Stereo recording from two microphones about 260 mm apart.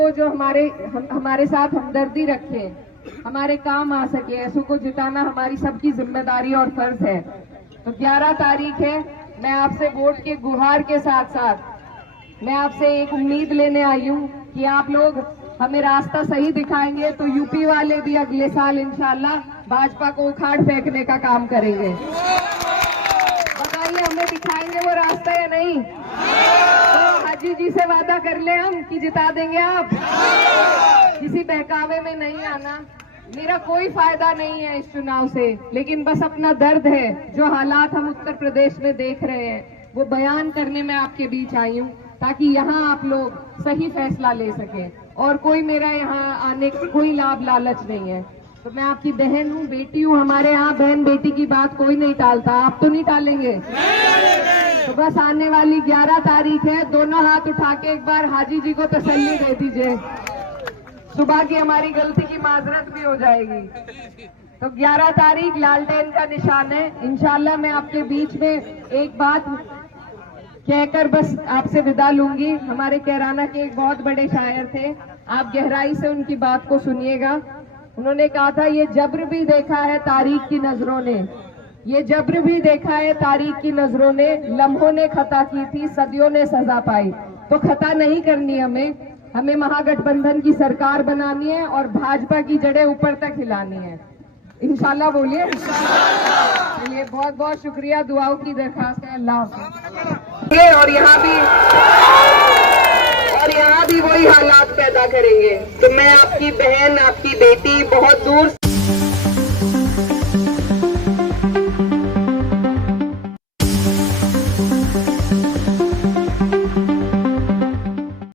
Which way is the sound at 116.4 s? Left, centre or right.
Centre.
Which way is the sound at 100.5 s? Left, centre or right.
Left.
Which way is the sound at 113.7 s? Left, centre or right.
Centre.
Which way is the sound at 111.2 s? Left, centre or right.
Centre.